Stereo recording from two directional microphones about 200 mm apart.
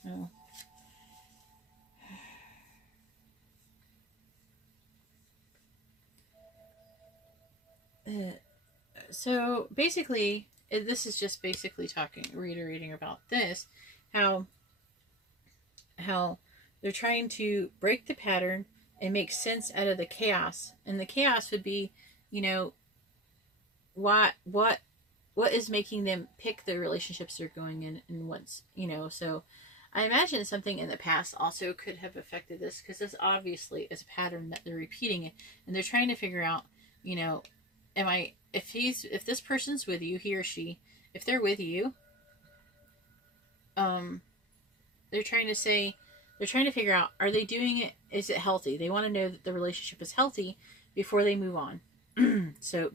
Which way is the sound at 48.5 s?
40° left (ahead or behind).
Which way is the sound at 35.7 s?
45° left (ahead or behind).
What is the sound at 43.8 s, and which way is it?
Speech, 45° left (ahead or behind).